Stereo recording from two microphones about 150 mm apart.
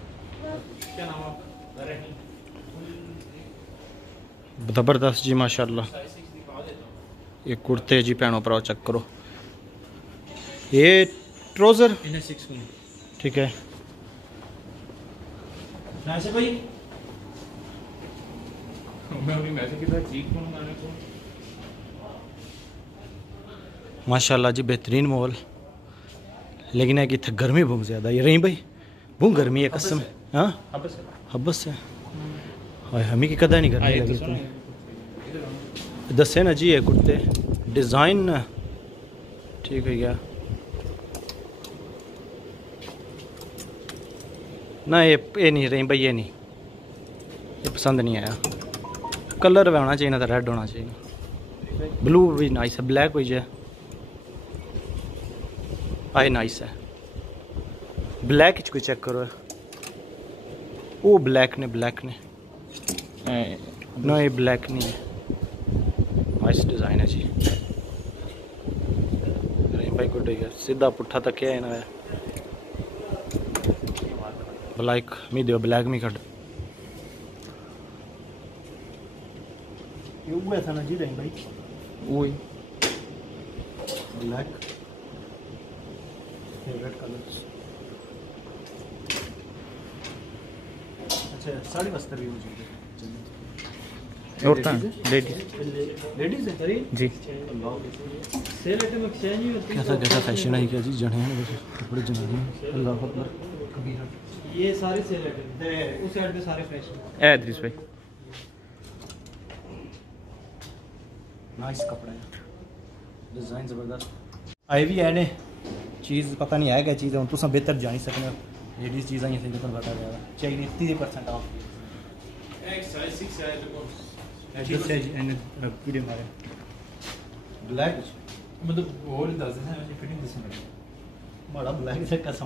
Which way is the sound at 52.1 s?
5° right (ahead or behind).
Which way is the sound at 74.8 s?
5° left (ahead or behind).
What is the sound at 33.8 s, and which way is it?
A man's voice, 80° right.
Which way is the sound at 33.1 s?
10° left (ahead or behind).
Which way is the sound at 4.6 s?
5° right (ahead or behind).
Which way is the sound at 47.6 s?
5° right (ahead or behind).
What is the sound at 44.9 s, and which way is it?
A man's voice, 5° right (ahead or behind).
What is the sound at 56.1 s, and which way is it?
A man's voice, centre (ahead or behind).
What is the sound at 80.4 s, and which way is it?
Speech, 10° left (ahead or behind).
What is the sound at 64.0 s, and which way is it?
Speech, 15° right (ahead or behind).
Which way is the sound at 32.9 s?
5° right (ahead or behind).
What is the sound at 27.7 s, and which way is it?
Speech, 10° left (ahead or behind).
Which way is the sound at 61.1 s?
15° right (ahead or behind).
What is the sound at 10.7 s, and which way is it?
Speech, centre (ahead or behind).